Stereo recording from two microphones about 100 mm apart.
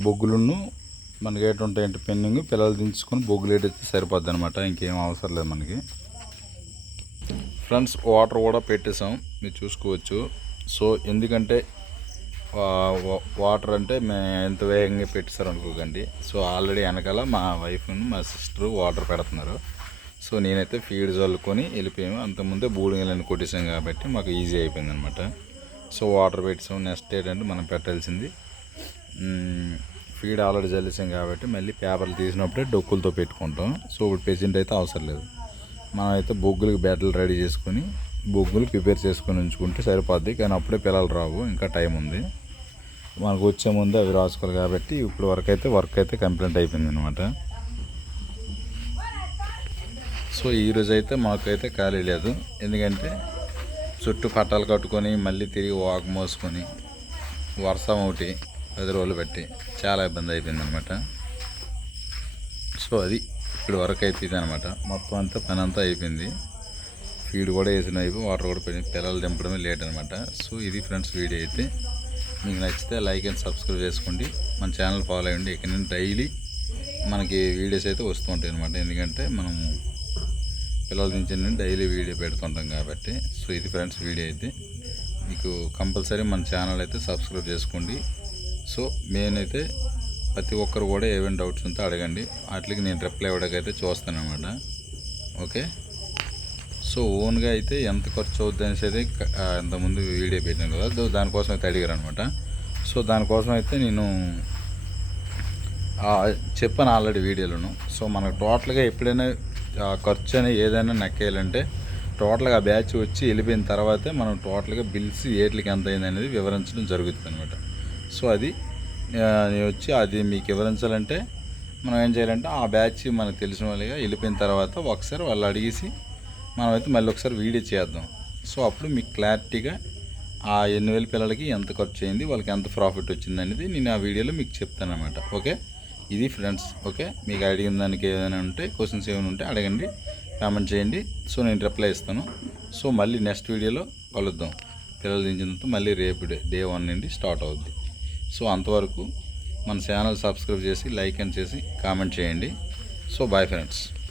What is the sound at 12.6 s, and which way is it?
Speech, 15° left (ahead or behind).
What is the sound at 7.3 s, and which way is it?
Speech, 15° left (ahead or behind).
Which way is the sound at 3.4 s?
25° left (ahead or behind).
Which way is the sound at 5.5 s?
40° left (ahead or behind).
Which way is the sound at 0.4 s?
55° left (ahead or behind).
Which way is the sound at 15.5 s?
30° left (ahead or behind).